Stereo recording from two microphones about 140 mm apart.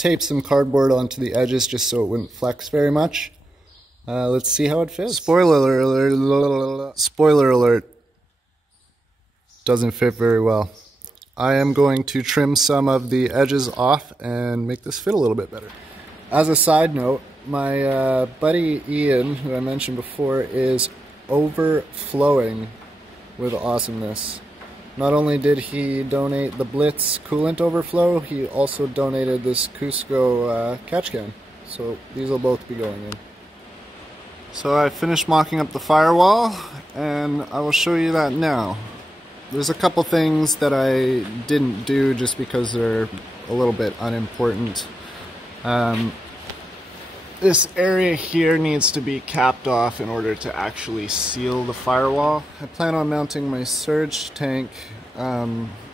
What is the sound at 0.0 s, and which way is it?
Speech, 5° right (ahead or behind).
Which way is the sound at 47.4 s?
10° right (ahead or behind).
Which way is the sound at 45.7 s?
5° right (ahead or behind).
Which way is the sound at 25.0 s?
5° right (ahead or behind).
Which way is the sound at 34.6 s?
Centre (ahead or behind).